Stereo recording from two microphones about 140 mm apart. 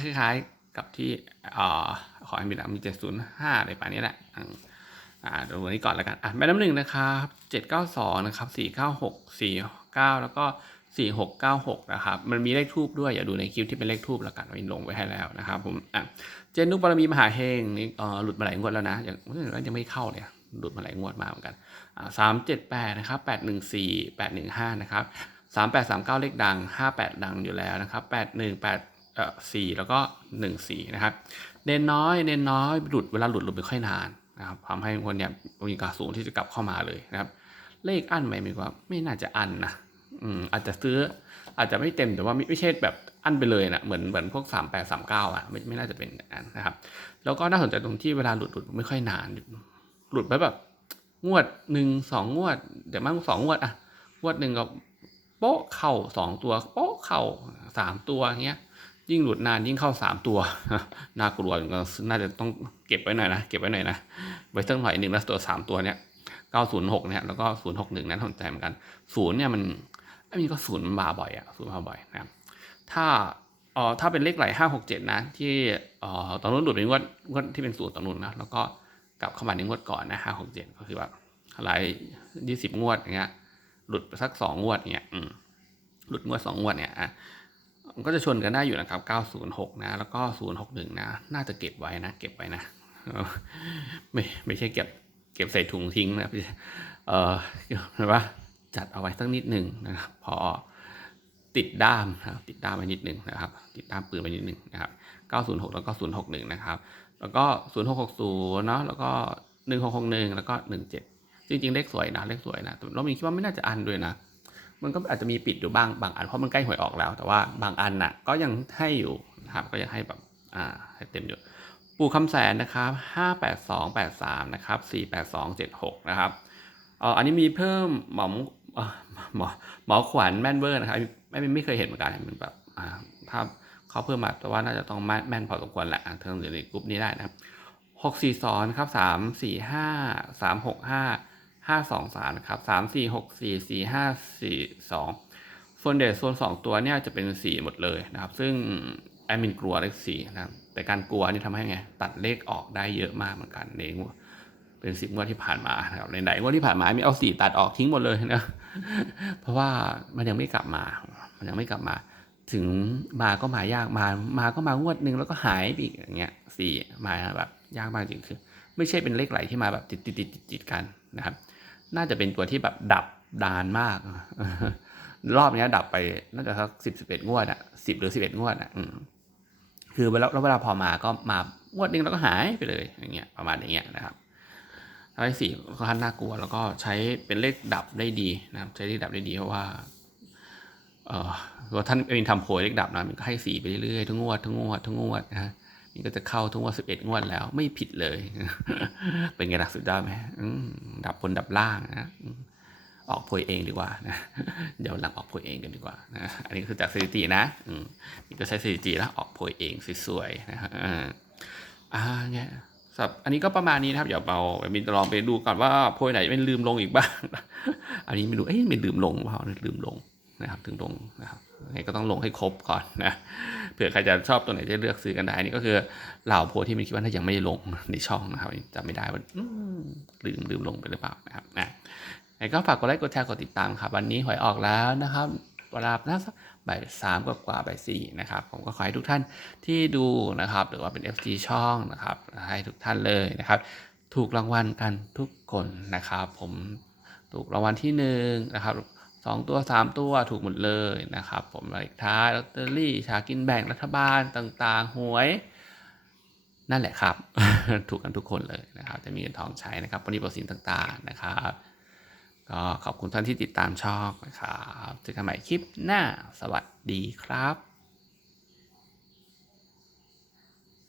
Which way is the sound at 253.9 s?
5° left (ahead or behind).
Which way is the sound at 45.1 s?
10° right (ahead or behind).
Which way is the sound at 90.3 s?
5° right (ahead or behind).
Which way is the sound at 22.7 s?
5° right (ahead or behind).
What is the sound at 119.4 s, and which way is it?
Speech, 5° right (ahead or behind).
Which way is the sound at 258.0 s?
20° right (ahead or behind).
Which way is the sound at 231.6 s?
Centre (ahead or behind).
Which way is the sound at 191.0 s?
5° right (ahead or behind).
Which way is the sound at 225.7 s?
Centre (ahead or behind).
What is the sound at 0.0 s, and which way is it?
Speech, 5° right (ahead or behind).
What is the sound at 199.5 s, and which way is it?
Speech, 15° right (ahead or behind).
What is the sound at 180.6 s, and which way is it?
Speech, 15° right (ahead or behind).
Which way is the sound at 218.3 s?
20° right (ahead or behind).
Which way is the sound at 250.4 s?
5° right (ahead or behind).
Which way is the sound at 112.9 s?
10° right (ahead or behind).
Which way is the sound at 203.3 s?
15° right (ahead or behind).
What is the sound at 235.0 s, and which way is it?
Speech, 30° left (ahead or behind).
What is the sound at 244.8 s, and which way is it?
Speech, 10° left (ahead or behind).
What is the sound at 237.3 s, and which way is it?
Speech, 25° left (ahead or behind).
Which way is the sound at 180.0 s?
20° right (ahead or behind).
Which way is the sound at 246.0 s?
Centre (ahead or behind).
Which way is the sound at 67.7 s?
5° right (ahead or behind).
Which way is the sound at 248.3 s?
Centre (ahead or behind).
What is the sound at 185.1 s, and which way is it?
Speech, 5° right (ahead or behind).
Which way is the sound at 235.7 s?
5° left (ahead or behind).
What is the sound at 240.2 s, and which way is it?
Speech, 5° left (ahead or behind).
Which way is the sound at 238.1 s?
10° right (ahead or behind).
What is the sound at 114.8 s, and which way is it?
Speech, 25° right (ahead or behind).